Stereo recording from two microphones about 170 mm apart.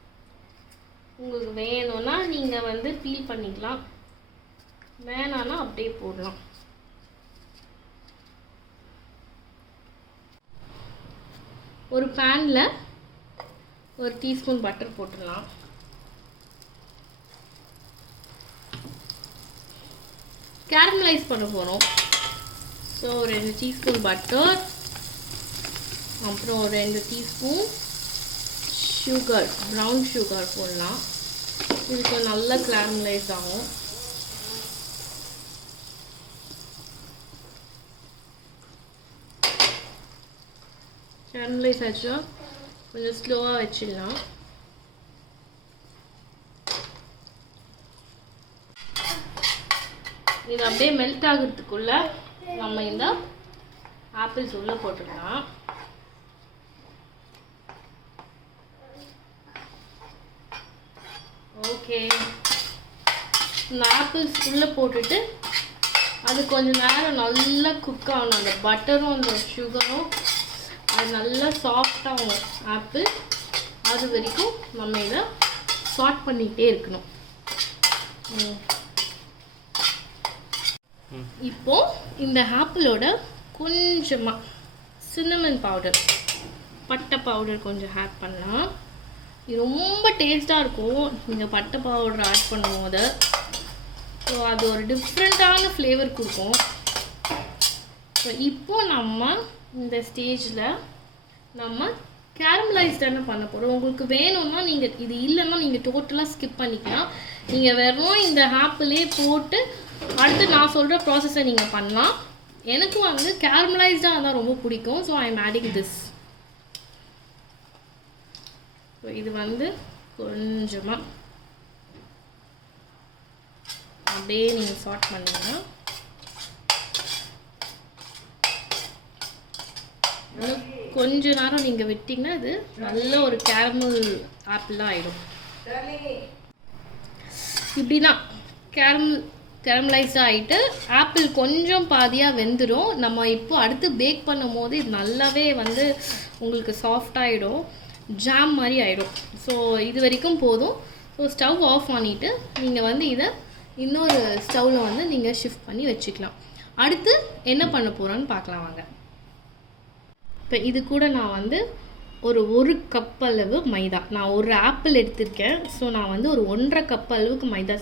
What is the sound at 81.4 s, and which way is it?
A woman's voice, 50° left (ahead or behind).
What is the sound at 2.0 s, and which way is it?
A woman's voice, 25° left (ahead or behind).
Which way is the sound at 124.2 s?
60° left (ahead or behind).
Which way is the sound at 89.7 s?
50° left (ahead or behind).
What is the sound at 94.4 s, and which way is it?
Speech, 55° left (ahead or behind).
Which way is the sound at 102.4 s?
60° left (ahead or behind).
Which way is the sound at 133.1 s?
70° left (ahead or behind).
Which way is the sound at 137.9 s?
60° left (ahead or behind).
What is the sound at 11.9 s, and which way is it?
Stir, 60° left (ahead or behind).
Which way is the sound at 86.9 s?
35° left (ahead or behind).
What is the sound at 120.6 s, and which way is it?
A woman's voice, 60° left (ahead or behind).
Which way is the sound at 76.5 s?
65° left (ahead or behind).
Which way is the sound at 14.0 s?
60° left (ahead or behind).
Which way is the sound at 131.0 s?
70° left (ahead or behind).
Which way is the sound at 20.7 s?
55° left (ahead or behind).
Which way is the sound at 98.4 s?
50° left (ahead or behind).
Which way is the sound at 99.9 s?
65° left (ahead or behind).